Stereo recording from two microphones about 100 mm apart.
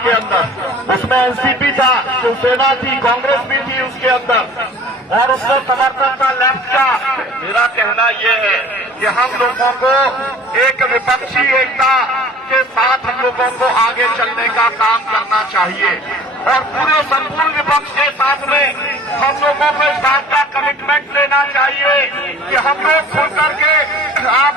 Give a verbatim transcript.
के अंदर उसमें एनसीपी था, शिवसेना थी, कांग्रेस भी थी उसके अंदर और उसका समर्थन था लेफ्ट का। मेरा कहना यह है कि हम लोगों को एक विपक्षी एकता के साथ हम लोगों को आगे चलने का काम करना चाहिए और पूरे संपूर्ण विपक्ष के साथ में हम लोगों को इस बात का कमिटमेंट लेना चाहिए कि हम लोग खुल करके आप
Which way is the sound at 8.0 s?
Centre (ahead or behind).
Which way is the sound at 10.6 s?
Centre (ahead or behind).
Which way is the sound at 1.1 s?
20° left (ahead or behind).